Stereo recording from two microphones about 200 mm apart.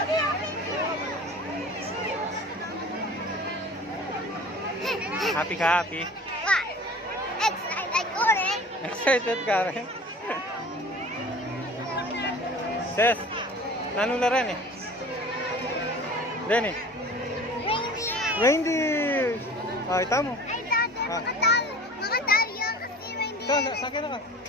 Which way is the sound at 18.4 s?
15° left (ahead or behind).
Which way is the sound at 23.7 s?
25° left (ahead or behind).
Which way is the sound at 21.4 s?
55° left (ahead or behind).